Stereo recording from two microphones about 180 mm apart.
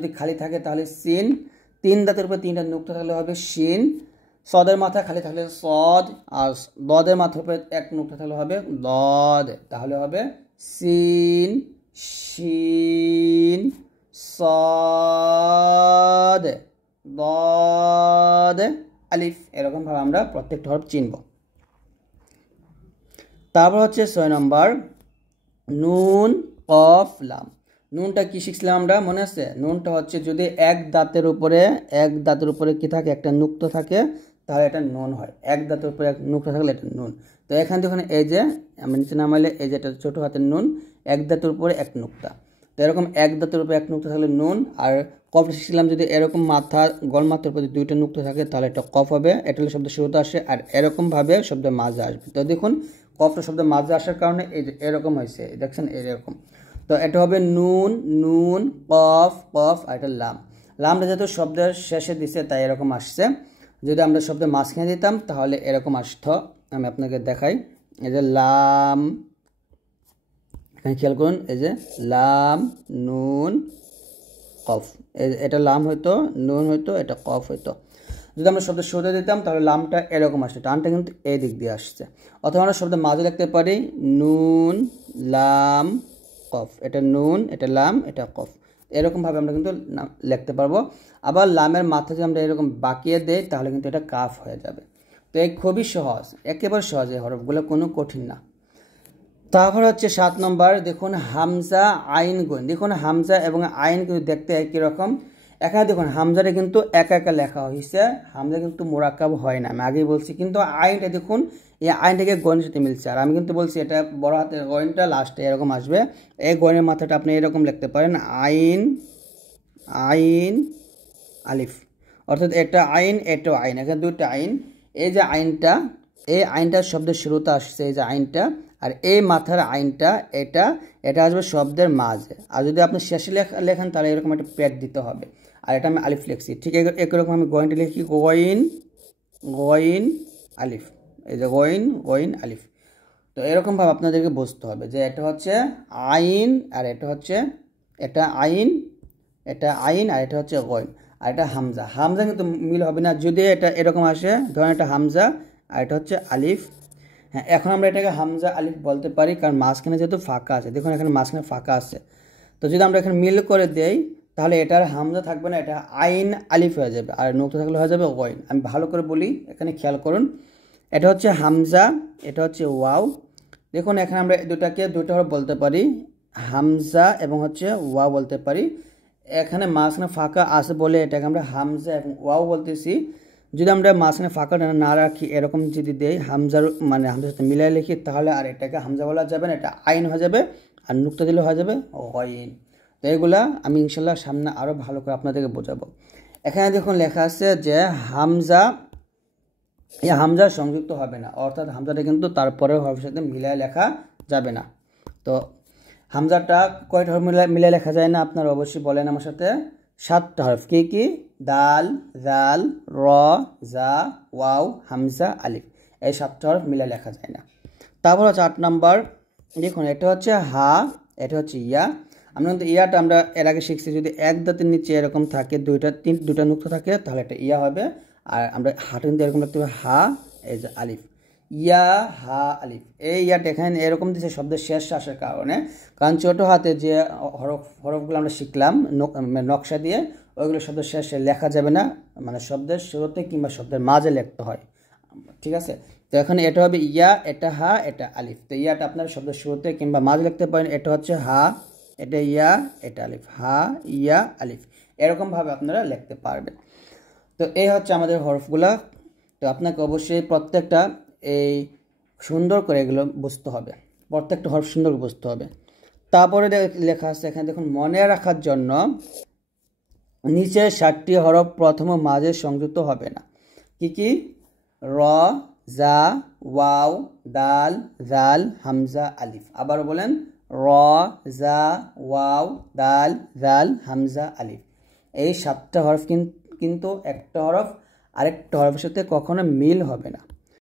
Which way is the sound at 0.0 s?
15° right (ahead or behind).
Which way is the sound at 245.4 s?
20° right (ahead or behind).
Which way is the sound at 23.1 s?
20° right (ahead or behind).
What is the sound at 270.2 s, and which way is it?
Speech, 20° right (ahead or behind).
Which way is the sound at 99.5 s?
25° right (ahead or behind).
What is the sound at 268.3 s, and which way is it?
Speech, 25° right (ahead or behind).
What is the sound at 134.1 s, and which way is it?
Speech, 25° right (ahead or behind).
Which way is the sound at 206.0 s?
20° right (ahead or behind).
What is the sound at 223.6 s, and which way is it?
Speech, 35° right (ahead or behind).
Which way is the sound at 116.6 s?
40° right (ahead or behind).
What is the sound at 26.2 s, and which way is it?
Speech, 20° right (ahead or behind).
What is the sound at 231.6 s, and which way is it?
Speech, 20° right (ahead or behind).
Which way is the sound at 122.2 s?
30° right (ahead or behind).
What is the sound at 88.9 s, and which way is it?
Speech, 20° right (ahead or behind).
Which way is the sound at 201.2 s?
20° right (ahead or behind).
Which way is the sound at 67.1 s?
30° right (ahead or behind).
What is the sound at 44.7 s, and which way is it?
Speech, 30° right (ahead or behind).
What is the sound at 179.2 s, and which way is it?
A man's voice, 20° right (ahead or behind).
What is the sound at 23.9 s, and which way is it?
Speech, 25° right (ahead or behind).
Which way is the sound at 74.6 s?
30° right (ahead or behind).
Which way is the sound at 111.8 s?
15° right (ahead or behind).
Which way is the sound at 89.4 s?
15° right (ahead or behind).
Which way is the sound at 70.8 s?
30° right (ahead or behind).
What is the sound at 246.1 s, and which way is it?
Speech, 25° right (ahead or behind).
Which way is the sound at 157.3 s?
30° right (ahead or behind).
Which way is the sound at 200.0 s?
15° right (ahead or behind).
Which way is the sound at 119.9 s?
40° right (ahead or behind).